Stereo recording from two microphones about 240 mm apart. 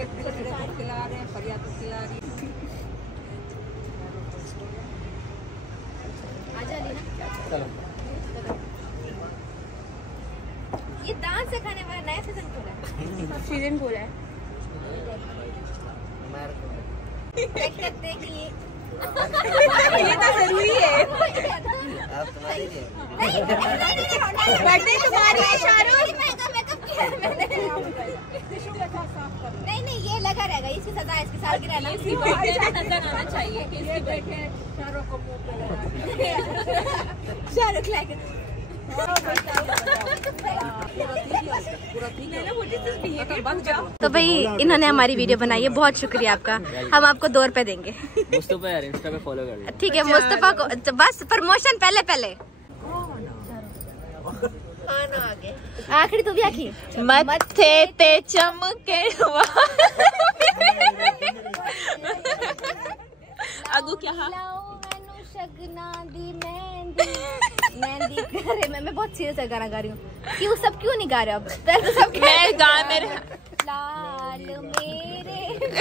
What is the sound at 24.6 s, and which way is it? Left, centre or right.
A child's voice, left.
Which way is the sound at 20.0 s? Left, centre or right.
Left.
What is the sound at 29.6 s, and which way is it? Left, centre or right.
Speech, centre.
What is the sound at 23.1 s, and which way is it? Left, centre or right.
Speech, centre.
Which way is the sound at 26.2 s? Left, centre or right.
Centre.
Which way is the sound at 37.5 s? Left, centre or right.
Centre.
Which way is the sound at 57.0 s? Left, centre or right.
Centre.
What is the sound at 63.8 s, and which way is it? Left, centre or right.
A woman's voice, left.